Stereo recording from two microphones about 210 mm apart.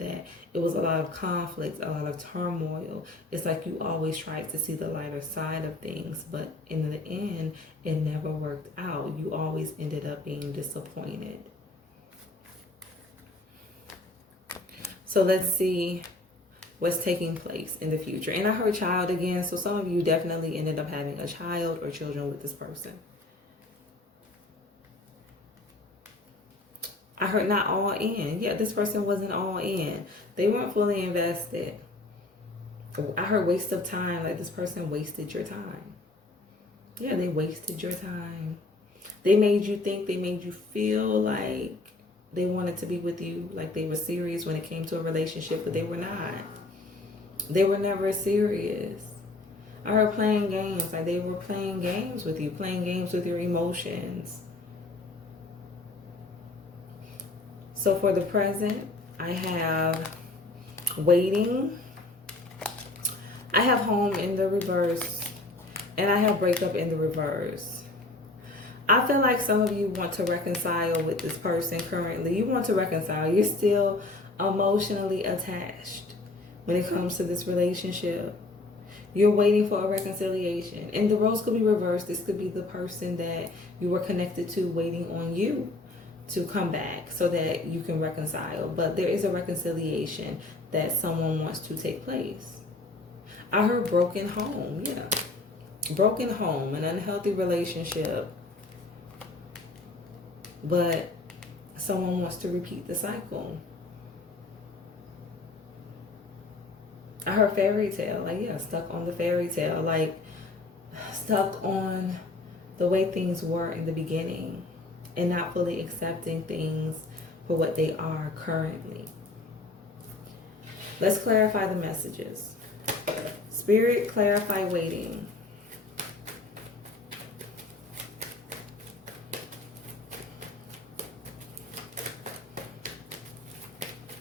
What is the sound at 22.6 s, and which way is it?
A woman's voice, 50° right (ahead or behind).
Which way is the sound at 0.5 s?
40° right (ahead or behind).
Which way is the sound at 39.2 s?
40° right (ahead or behind).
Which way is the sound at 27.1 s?
45° right (ahead or behind).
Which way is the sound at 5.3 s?
45° right (ahead or behind).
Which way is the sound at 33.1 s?
40° right (ahead or behind).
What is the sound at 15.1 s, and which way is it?
Speech, 45° right (ahead or behind).